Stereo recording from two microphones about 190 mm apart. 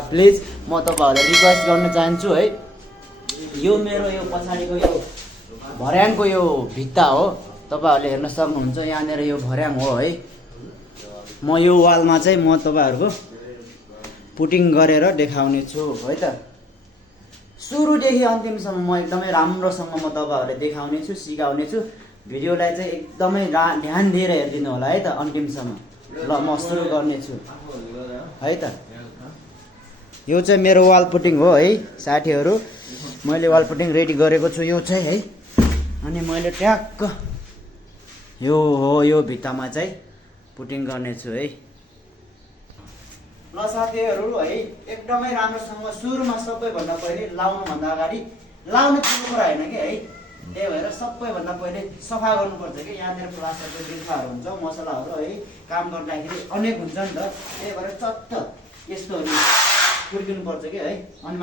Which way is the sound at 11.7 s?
50° left (ahead or behind).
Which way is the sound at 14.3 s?
50° left (ahead or behind).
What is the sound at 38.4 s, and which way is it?
Speech, 20° left (ahead or behind).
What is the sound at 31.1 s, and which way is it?
Speech, 30° left (ahead or behind).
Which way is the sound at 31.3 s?
15° left (ahead or behind).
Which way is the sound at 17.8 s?
15° left (ahead or behind).